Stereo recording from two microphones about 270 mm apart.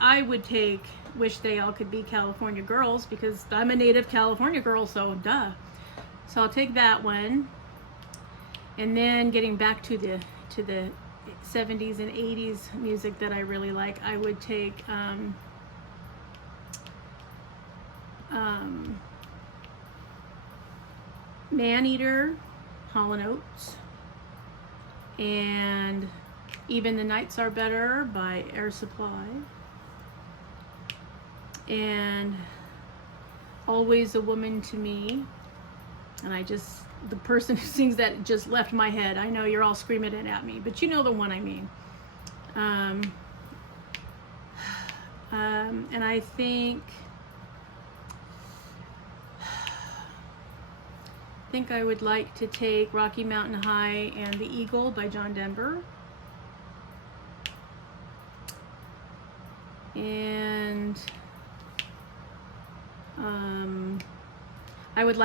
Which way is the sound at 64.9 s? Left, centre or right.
Right.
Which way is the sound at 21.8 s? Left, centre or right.
Right.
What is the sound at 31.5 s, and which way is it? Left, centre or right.
Speech, right.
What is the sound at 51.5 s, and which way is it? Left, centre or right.
Speech, right.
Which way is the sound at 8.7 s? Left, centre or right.
Right.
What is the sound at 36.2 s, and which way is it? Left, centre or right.
A woman's voice, right.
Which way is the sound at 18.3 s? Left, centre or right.
Right.